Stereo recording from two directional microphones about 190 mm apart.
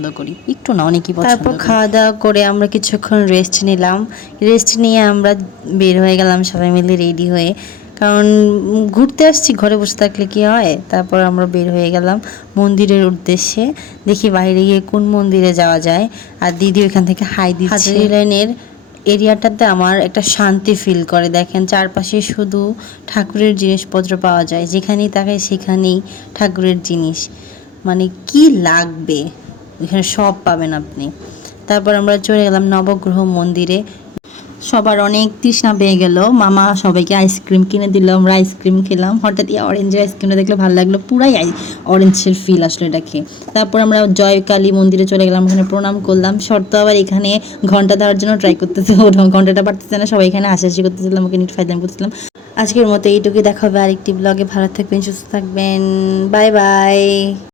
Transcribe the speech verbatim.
করি, একটু না অনেকই পছন্দ। তারপর খাওয়া দাওয়া করে আমরা কিছুক্ষণ রেস্ট নিলাম। রেস্ট নিয়ে আমরা বের হয়ে গেলাম সবাই মিলে রেডি হয়ে, কারণ ঘুরতে আসছি, ঘরে বসে থাকলে কি হয়। তারপর আমরা বের হয়ে গেলাম মন্দিরের উদ্দেশ্যে, দেখি বাইরে গিয়ে কোন মন্দিরে যাওয়া যায়। আর দিদি ওইখান থেকে হাই দিচ্ছে। হাজারী লাইনের এরিয়াটাতে আমার একটা শান্তি ফিল করে। দেখেন চারপাশে শুধু ঠাকুরের জিনিসপত্র পাওয়া যায়, যেখানেই তাকাই সেখানেই ঠাকুরের জিনিস, মানে কি লাগবে এখানে সব পাবেন আপনি। তারপর আমরা চলে গেলাম নবগ্রহ মন্দিরে। সবার অনেক তৃষ্ণা পেয়ে গেল, মামা সবাইকে আইসক্রিম কিনে দিল, আমরা আইসক্রিম খেলাম। হঠাৎ এই অরেঞ্জের আইসক্রিমটা দেখলে ভালো লাগলো, পুরাই অরেঞ্জের ফিল আসলো এটাকে। তারপর আমরা জয়কালী মন্দিরে চলে গেলাম, ওখানে প্রণাম করলাম। শর্ত আবার এখানে ঘন্টা দেওয়ার জন্য ট্রাই করতেছে, ঘন্টাটা পারতেছে না, সবাই এখানে হাসাহাসি করতেছিলাম, ওকে নিট ফাইদাম করতেছিলাম। আজকের মতো এইটুকুই, দেখা হবে আরেকটি ব্লগে। ভালো থাকবেন, সুস্থ থাকবেন, বাই বাই।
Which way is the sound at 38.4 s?
35° left (ahead or behind).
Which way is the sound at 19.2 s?
50° left (ahead or behind).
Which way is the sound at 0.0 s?
45° left (ahead or behind).